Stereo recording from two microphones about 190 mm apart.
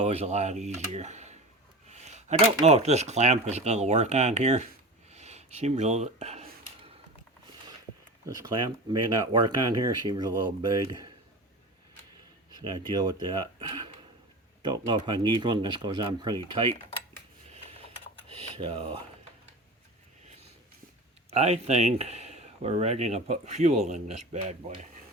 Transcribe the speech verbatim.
was a lot easier. I don't know if this clamp is going to work on here. Seems a little, this clamp may not work on here. Seems a little big. So I gotta deal with that. Don't know if I need one. This goes on pretty tight. So I think we're ready to put fuel in this bad boy.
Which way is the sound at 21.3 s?
35° right (ahead or behind).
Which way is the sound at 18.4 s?
30° right (ahead or behind).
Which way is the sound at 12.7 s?
25° right (ahead or behind).